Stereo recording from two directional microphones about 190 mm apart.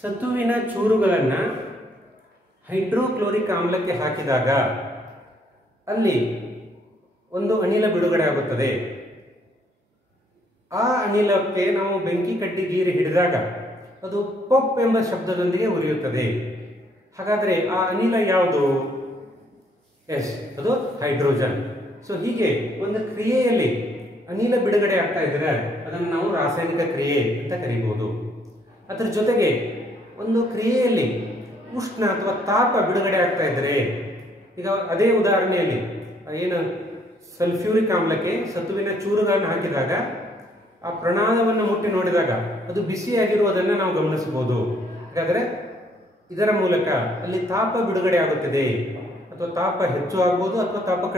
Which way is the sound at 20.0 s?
15° right (ahead or behind).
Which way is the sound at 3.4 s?
15° right (ahead or behind).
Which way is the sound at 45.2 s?
15° right (ahead or behind).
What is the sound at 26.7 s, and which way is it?
A man's voice, 20° right (ahead or behind).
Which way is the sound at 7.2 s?
15° right (ahead or behind).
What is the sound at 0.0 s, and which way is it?
A man's voice, 10° right (ahead or behind).